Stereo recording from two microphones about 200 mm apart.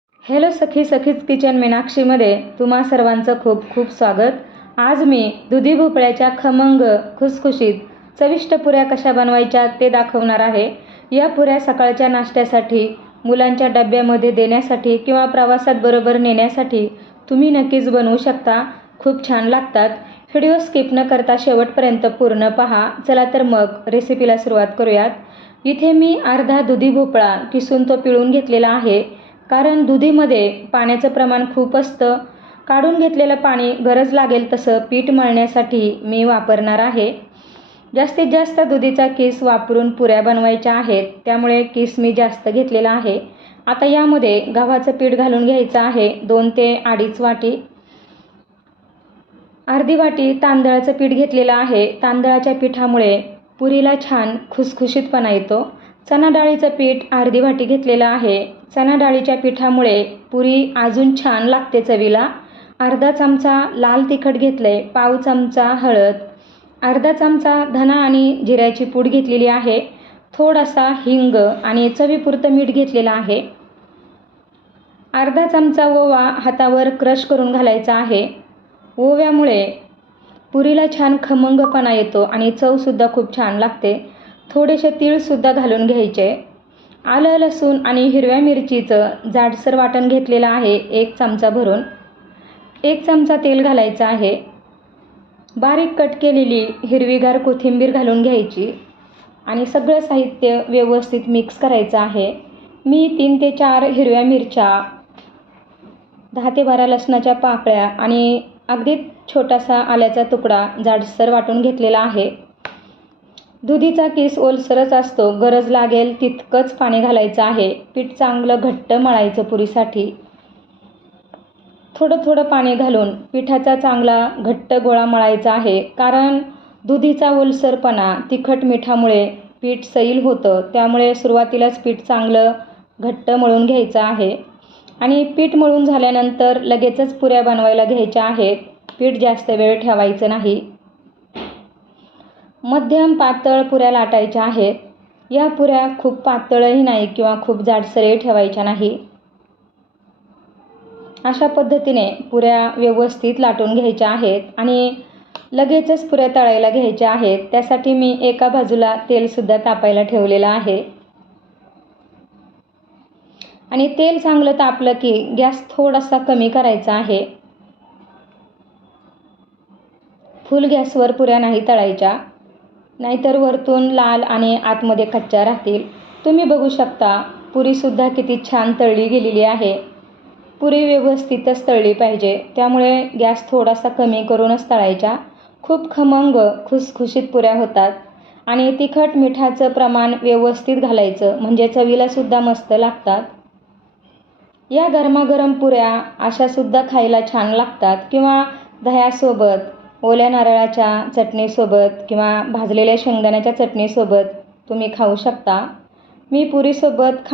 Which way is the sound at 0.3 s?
20° right (ahead or behind).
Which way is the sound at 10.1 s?
50° right (ahead or behind).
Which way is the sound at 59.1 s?
20° right (ahead or behind).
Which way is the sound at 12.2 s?
20° right (ahead or behind).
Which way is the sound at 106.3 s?
25° right (ahead or behind).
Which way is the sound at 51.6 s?
25° right (ahead or behind).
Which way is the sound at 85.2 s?
20° right (ahead or behind).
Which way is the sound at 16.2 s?
20° right (ahead or behind).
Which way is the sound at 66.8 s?
25° right (ahead or behind).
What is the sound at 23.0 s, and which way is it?
A woman's voice, 20° right (ahead or behind).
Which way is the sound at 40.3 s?
20° right (ahead or behind).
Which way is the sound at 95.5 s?
25° right (ahead or behind).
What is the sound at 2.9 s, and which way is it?
Speech, 60° right (ahead or behind).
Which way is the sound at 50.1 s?
25° right (ahead or behind).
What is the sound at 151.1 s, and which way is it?
A woman's voice, 25° right (ahead or behind).